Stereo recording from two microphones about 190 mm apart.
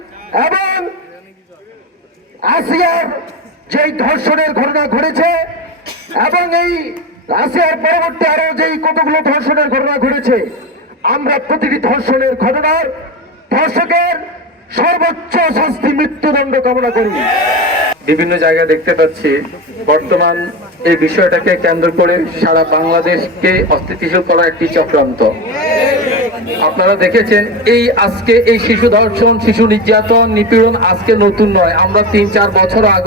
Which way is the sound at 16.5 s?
50° right (ahead or behind).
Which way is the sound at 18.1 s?
50° right (ahead or behind).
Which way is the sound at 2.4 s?
50° right (ahead or behind).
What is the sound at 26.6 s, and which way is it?
A man's voice, 55° right (ahead or behind).